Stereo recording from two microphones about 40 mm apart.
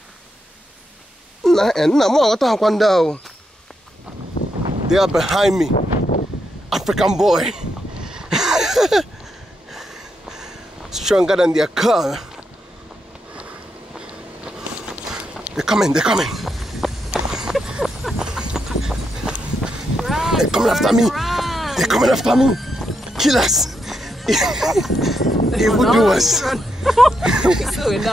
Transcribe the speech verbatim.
They are behind me. African boy. Stronger than their car. They're coming, they're coming. They're coming after me. They're coming after me. Kill us. Evil doers.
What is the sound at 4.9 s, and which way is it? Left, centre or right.
Speech, centre.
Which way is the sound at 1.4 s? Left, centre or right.
Centre.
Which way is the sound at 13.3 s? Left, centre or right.
Right.